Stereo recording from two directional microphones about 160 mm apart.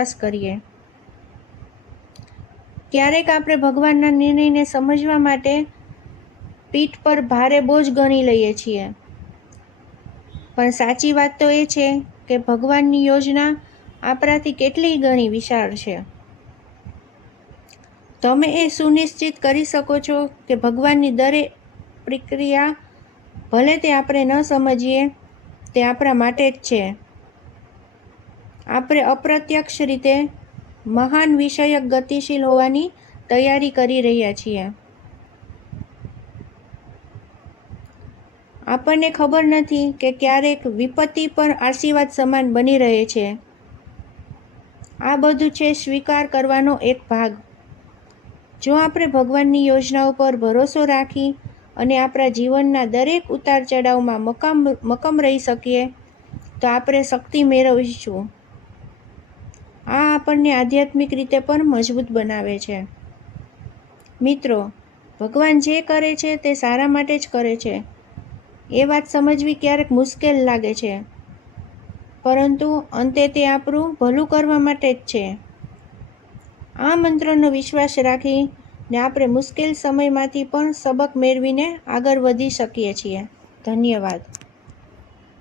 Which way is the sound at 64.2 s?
45° left (ahead or behind).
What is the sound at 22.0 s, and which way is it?
A woman's voice, 45° left (ahead or behind).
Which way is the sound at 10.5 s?
45° left (ahead or behind).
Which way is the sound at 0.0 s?
50° left (ahead or behind).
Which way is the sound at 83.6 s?
25° left (ahead or behind).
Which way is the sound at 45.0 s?
45° left (ahead or behind).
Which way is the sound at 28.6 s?
45° left (ahead or behind).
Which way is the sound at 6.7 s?
45° left (ahead or behind).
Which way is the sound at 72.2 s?
40° left (ahead or behind).